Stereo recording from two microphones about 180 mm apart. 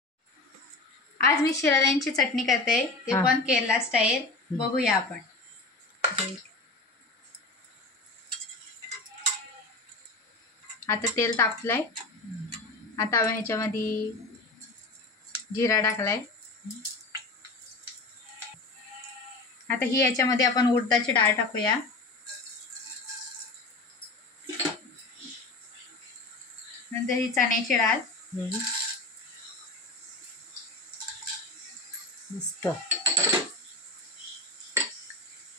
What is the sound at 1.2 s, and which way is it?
A woman's voice, 15° left (ahead or behind).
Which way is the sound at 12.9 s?
15° left (ahead or behind).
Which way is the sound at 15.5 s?
15° left (ahead or behind).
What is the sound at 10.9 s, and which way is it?
A woman's voice, 15° left (ahead or behind).